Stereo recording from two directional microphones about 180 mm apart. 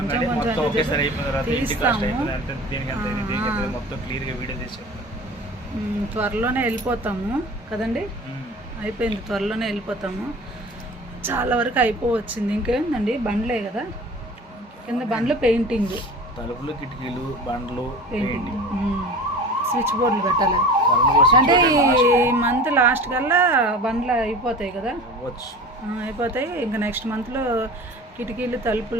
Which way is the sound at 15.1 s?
5° right (ahead or behind).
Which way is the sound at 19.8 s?
15° right (ahead or behind).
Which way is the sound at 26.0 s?
10° right (ahead or behind).